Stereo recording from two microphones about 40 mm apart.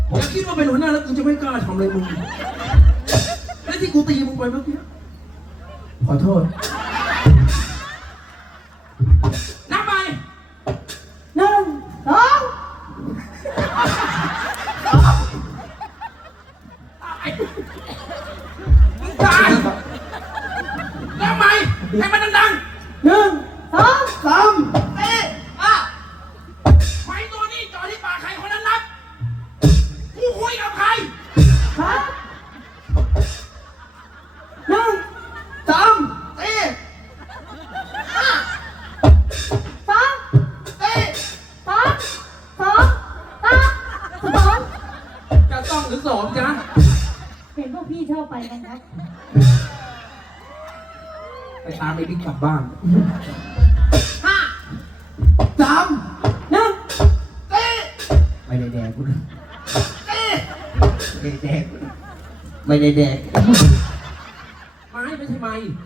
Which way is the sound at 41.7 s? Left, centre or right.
Centre.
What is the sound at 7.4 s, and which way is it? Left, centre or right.
Music, centre.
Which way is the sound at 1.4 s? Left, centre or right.
Centre.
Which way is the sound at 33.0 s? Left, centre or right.
Centre.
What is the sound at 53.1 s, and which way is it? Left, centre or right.
Music, centre.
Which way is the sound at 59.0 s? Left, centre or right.
Right.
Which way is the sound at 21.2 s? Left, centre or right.
Centre.